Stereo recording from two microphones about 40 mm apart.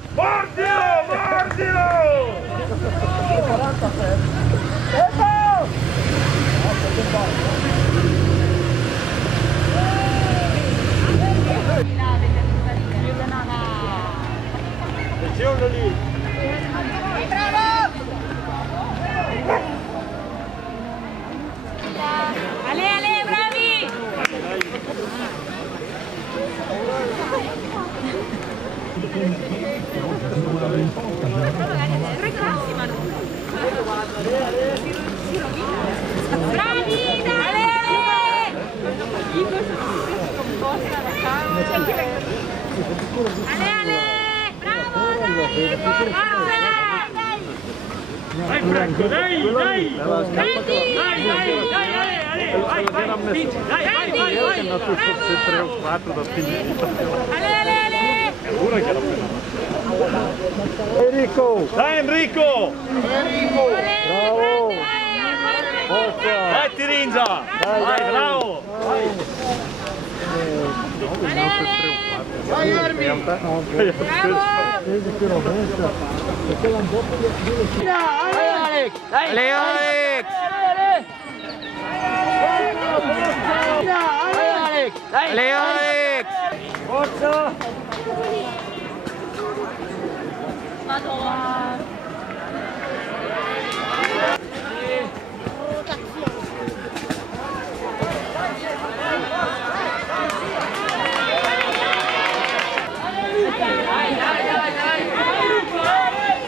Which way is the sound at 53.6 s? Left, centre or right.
Right.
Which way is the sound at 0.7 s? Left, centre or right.
Left.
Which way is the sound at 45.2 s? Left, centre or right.
Right.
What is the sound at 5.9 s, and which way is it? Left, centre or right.
Vehicle, right.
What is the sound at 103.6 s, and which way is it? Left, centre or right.
Chatter, left.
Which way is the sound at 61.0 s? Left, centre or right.
Left.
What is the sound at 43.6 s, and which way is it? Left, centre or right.
Speech, right.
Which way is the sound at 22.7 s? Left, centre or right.
Centre.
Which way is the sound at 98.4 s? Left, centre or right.
Left.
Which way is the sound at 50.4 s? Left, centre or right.
Right.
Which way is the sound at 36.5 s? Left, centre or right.
Centre.